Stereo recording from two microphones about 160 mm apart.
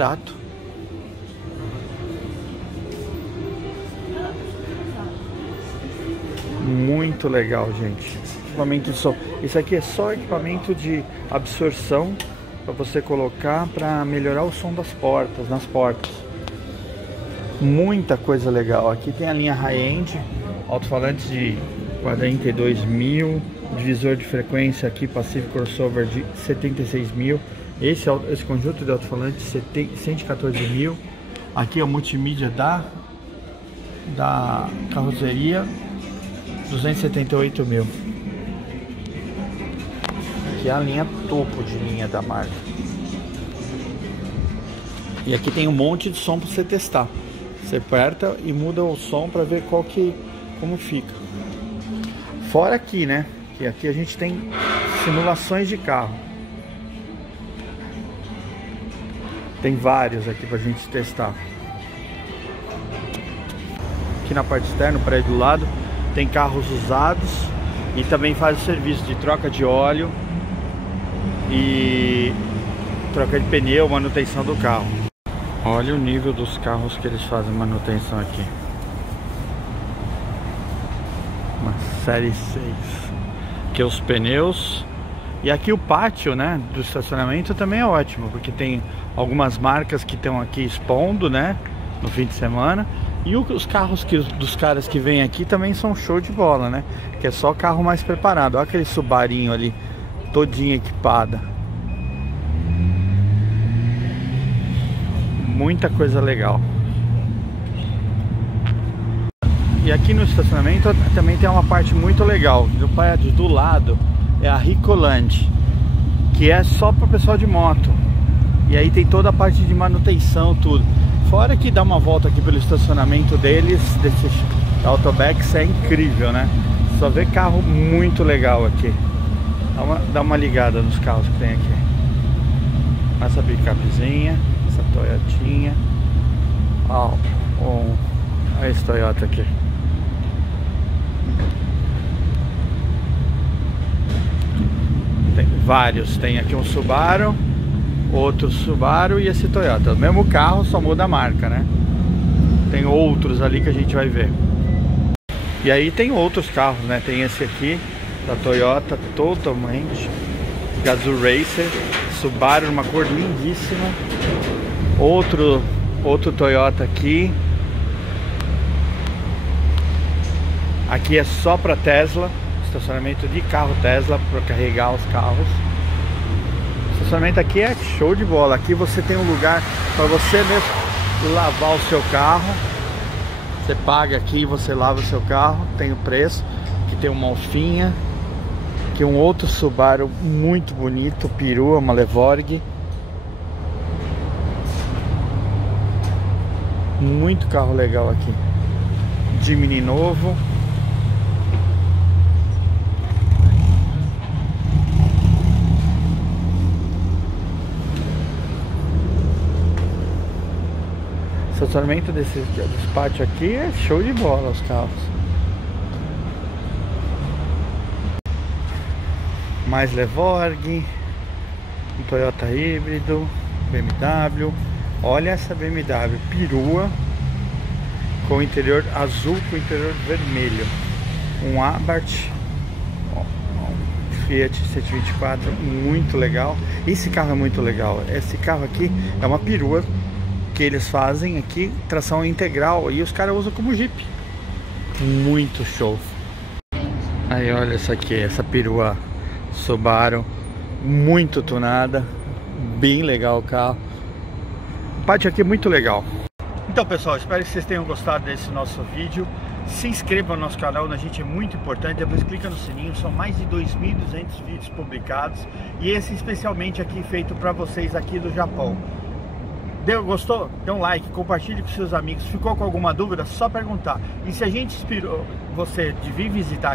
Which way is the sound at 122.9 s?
20° right (ahead or behind).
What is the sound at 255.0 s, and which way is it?
Speech, 15° right (ahead or behind).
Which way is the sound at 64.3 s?
15° right (ahead or behind).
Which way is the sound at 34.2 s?
30° right (ahead or behind).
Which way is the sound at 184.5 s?
25° right (ahead or behind).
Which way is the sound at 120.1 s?
30° right (ahead or behind).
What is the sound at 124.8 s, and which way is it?
Speech, 20° right (ahead or behind).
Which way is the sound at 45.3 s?
40° right (ahead or behind).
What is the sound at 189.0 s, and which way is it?
Speech, 30° right (ahead or behind).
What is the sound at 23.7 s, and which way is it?
Speech, 10° right (ahead or behind).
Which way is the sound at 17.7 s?
15° right (ahead or behind).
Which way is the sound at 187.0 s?
40° right (ahead or behind).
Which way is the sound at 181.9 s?
10° right (ahead or behind).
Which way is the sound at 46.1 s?
50° right (ahead or behind).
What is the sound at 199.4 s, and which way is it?
Speech, 20° right (ahead or behind).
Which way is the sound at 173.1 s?
5° right (ahead or behind).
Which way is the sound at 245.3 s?
25° right (ahead or behind).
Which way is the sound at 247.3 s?
5° right (ahead or behind).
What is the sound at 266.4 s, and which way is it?
Speech, 5° left (ahead or behind).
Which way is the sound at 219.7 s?
15° right (ahead or behind).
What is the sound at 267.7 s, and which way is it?
Speech, 15° left (ahead or behind).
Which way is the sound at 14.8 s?
5° right (ahead or behind).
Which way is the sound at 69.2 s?
5° right (ahead or behind).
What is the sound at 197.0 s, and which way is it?
Speech, 30° right (ahead or behind).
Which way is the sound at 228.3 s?
15° right (ahead or behind).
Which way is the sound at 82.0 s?
15° right (ahead or behind).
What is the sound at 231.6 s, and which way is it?
Speech, 10° right (ahead or behind).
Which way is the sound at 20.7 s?
10° right (ahead or behind).